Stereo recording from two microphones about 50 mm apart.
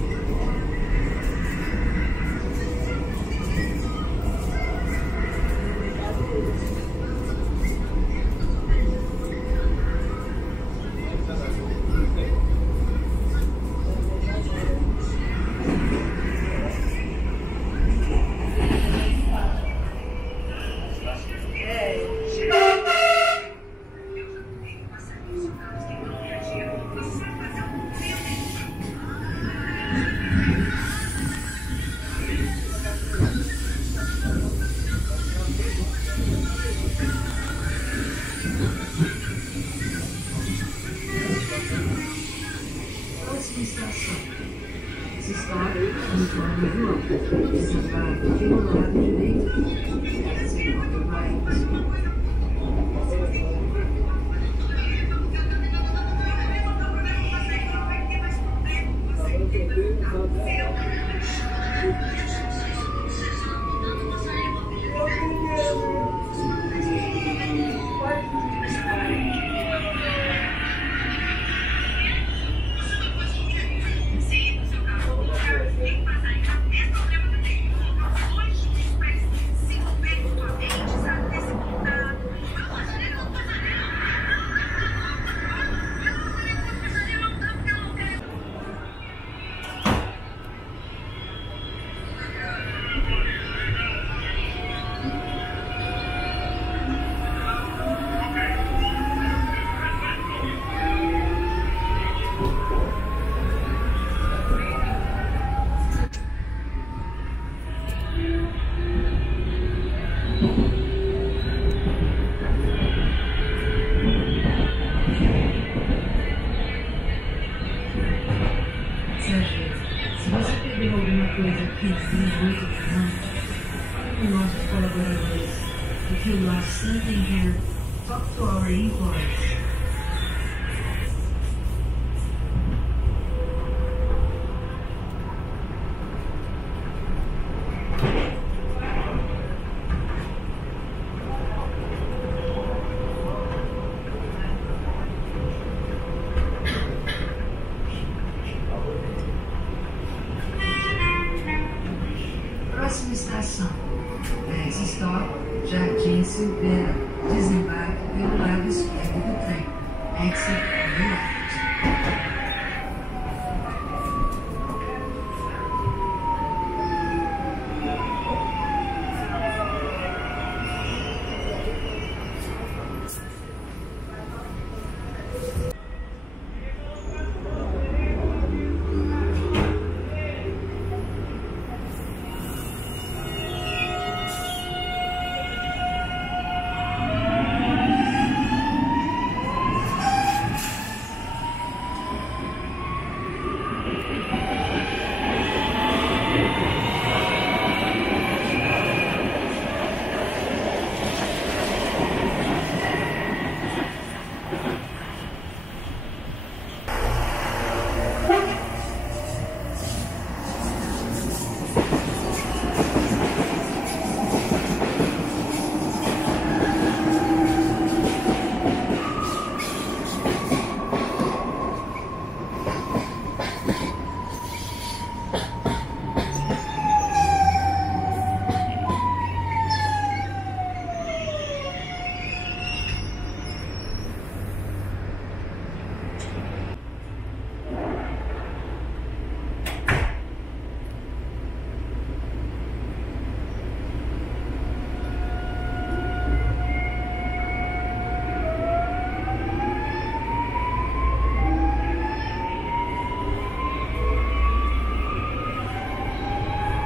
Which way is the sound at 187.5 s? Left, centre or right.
Centre.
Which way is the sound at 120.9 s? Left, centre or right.
Left.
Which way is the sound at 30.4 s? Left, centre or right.
Centre.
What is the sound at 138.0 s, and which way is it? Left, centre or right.
Cupboard open or close, left.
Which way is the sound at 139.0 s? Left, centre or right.
Centre.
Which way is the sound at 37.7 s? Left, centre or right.
Centre.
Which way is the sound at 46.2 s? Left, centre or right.
Centre.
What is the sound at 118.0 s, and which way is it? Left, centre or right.
Music, left.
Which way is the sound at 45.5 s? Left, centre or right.
Centre.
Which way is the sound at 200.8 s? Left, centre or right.
Right.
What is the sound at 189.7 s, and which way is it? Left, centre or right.
Emergency vehicle, centre.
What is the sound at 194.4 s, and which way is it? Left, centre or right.
Train, right.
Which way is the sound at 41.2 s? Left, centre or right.
Centre.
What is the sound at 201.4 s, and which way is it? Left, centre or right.
Train, right.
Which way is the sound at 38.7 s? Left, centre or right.
Centre.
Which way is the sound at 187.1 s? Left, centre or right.
Centre.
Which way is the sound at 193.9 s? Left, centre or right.
Centre.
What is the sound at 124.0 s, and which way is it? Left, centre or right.
Speech, left.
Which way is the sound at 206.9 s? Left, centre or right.
Centre.